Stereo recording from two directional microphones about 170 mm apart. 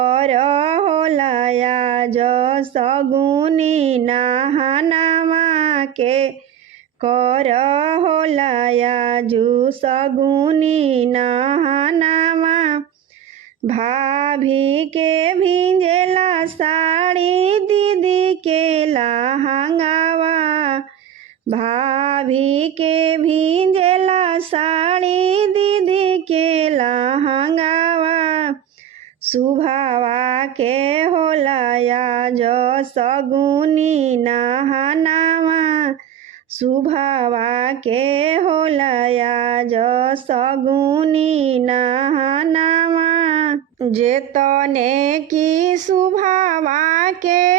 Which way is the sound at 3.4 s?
35° right (ahead or behind).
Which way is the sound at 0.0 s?
35° right (ahead or behind).